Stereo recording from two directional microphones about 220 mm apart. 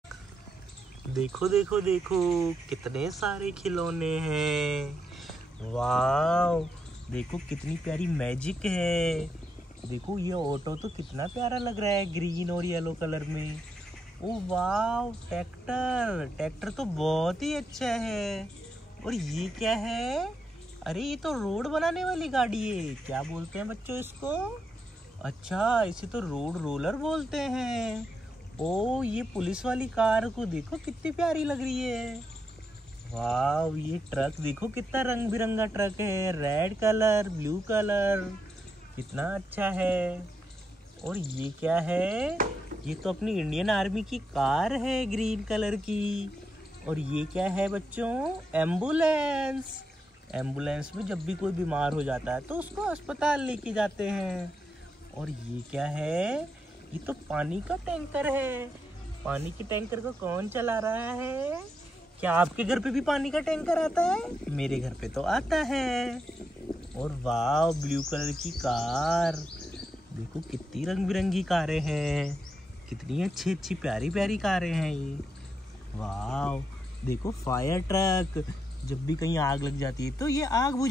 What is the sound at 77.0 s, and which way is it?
Speech, 15° left (ahead or behind).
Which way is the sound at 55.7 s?
5° right (ahead or behind).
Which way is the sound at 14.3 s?
Centre (ahead or behind).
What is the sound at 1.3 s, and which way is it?
Speech, 5° right (ahead or behind).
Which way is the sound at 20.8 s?
Centre (ahead or behind).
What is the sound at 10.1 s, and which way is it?
Speech, 15° right (ahead or behind).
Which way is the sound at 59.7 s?
10° right (ahead or behind).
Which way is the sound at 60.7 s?
10° right (ahead or behind).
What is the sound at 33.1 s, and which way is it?
Speech, centre (ahead or behind).